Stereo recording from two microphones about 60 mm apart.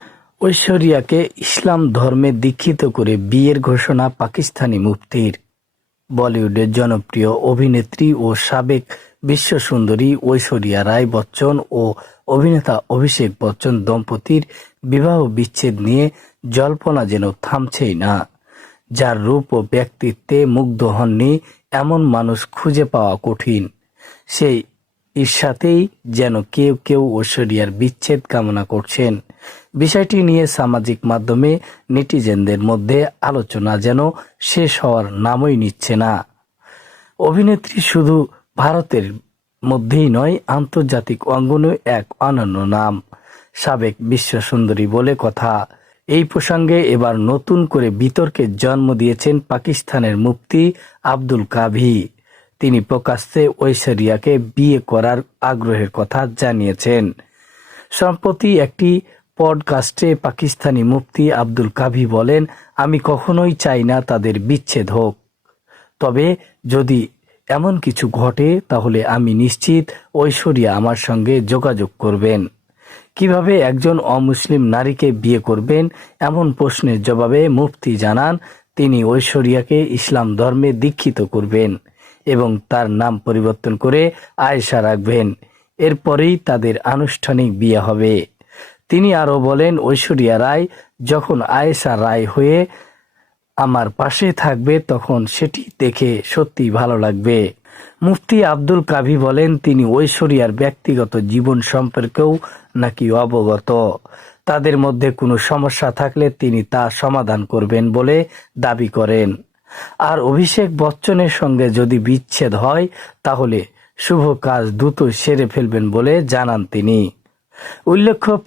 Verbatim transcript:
ঐশ্বরিয়াকে ইসলাম ধর্মে দীক্ষিত করে বিয়ের ঘোষণা পাকিস্তানি মুফতির। বলিউডের জনপ্রিয় অভিনেত্রী ও সাবেক বিশ্বসুন্দরী ঐশ্বরিয়া রায় বচ্চন ও অভিনেতা অভিষেক বচ্চন দম্পতির বিবাহ বিচ্ছেদ নিয়ে জল্পনা যেন থামছেই না। যার রূপ ও ব্যক্তিত্বে মুগ্ধ হননি এমন মানুষ খুঁজে পাওয়া কঠিন। সেই ঈর্ষাতেই যেন কেউ কেউ ঐশ্বরিয়ার বিচ্ছেদ কামনা করছেন। বিষয়টি নিয়ে সামাজিক মাধ্যমে নেটিজেনদের মধ্যে আলোচনা যেন শেষ হওয়ার নামই নিচ্ছে না। অভিনেত্রী শুধু ভারতের মধ্যেই নয়, আন্তর্জাতিক অঙ্গনেও এক অনন্য নাম, সাবেক বিশ্বসুন্দরী বলে কথা। এই প্রসঙ্গে এবার নতুন করে বিতর্কের জন্ম দিয়েছেন পাকিস্তানের মুফতি আব্দুল কাভি। তিনি প্রকাশ্যে ঐশ্বরিয়াকে বিয়ে করার আগ্রহের কথা জানিয়েছেন। সম্প্রতি একটি পডকাস্টে পাকিস্তানি মুফতি আব্দুল কাভি বলেন, আমি কখনোই চাই না তাদের বিচ্ছেদ হোক, তবে যদি এমন কিছু ঘটে তাহলে আমি নিশ্চিত ঐশ্বরিয়া আমার সঙ্গে যোগাযোগ করবেন। কিভাবে একজন অমুসলিম নারীকে বিয়ে করবেন এমন প্রশ্নের জবাবে মুফতি জানান, তিনি ঐশ্বরিয়াকে ইসলাম ধর্মে দীক্ষিত করবেন এবং তার নাম পরিবর্তন করে আয়েশা রাখবেন। এরপরেই তাদের আনুষ্ঠানিক বিয়ে হবে। তিনি আরও বলেন, ঐশ্বরিয়া রায় যখন আয়েশা রায় হয়ে আমার পাশে থাকবে তখন সেটি দেখে সত্যি ভালো লাগবে। মুফতি আব্দুল কাভি বলেন, তিনি ঐশ্বরিয়ার ব্যক্তিগত জীবন সম্পর্কেও নাকি অবগত। তাদের মধ্যে কোনো সমস্যা থাকলে তিনি তা সমাধান করবেন বলে দাবি করেন। আর অভিষেক বচ্চনের সঙ্গে যদি বিচ্ছেদ হয় তাহলে শুভ কাজ দ্রুত সেরে ফেলবেন বলে জানান তিনি। উল্লেখ্য,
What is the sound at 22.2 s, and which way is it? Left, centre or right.
Speech, left.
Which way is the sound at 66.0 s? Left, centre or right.
Left.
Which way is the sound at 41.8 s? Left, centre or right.
Left.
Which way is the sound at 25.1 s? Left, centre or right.
Left.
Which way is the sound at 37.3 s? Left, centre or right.
Left.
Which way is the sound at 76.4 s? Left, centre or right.
Left.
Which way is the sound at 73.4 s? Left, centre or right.
Left.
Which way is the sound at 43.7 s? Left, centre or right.
Left.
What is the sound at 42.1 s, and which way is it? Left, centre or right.
Speech, left.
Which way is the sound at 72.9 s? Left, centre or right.
Left.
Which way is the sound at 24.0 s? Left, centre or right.
Left.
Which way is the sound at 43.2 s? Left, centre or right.
Left.